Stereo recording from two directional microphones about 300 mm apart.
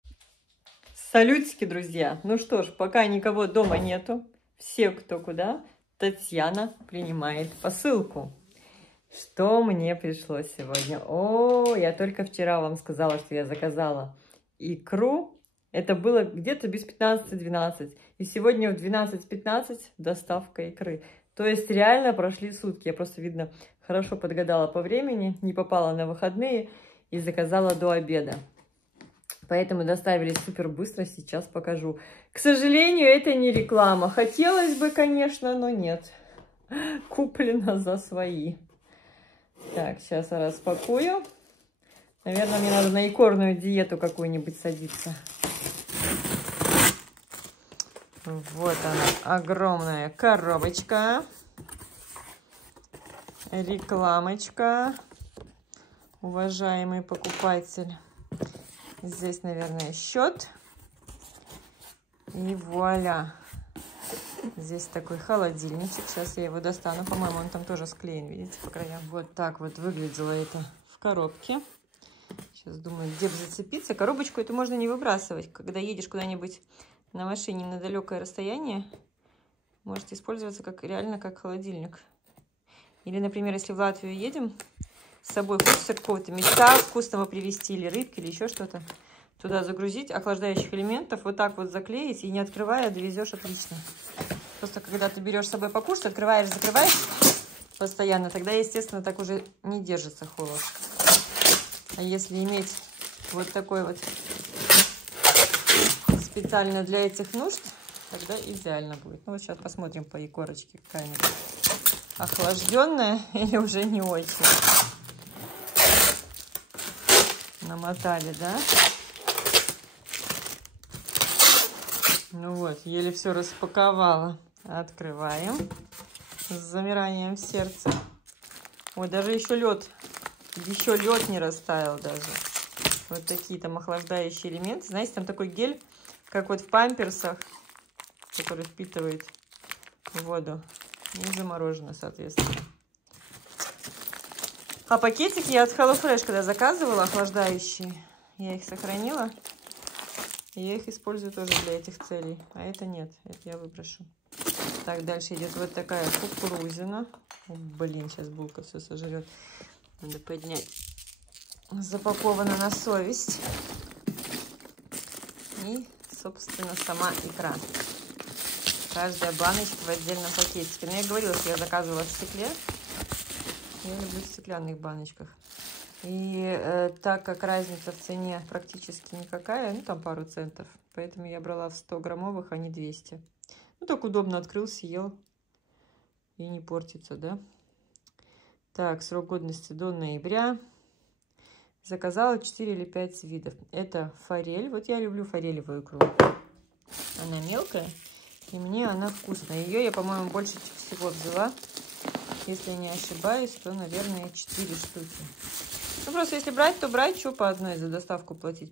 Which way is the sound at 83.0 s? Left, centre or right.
Centre.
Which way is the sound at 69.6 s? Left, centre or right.
Centre.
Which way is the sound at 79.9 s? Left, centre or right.
Centre.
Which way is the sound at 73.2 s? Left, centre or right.
Centre.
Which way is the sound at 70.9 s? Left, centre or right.
Centre.